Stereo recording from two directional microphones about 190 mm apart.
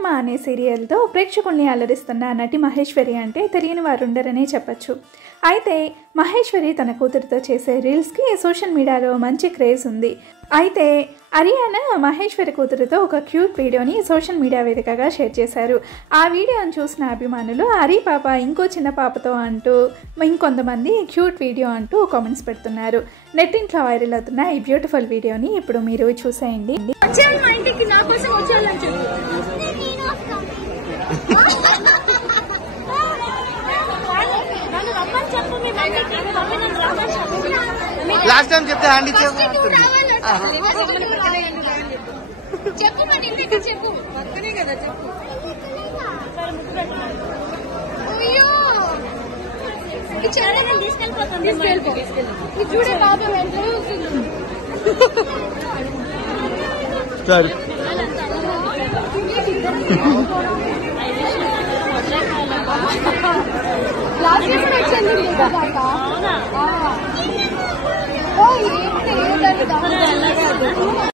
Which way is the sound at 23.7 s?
15° right (ahead or behind).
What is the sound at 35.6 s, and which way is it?
Chatter, centre (ahead or behind).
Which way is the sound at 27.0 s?
60° left (ahead or behind).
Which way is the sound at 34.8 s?
45° left (ahead or behind).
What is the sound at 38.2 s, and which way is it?
A woman's voice, centre (ahead or behind).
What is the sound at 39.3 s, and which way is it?
Speech, 50° left (ahead or behind).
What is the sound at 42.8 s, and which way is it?
Speech, 55° left (ahead or behind).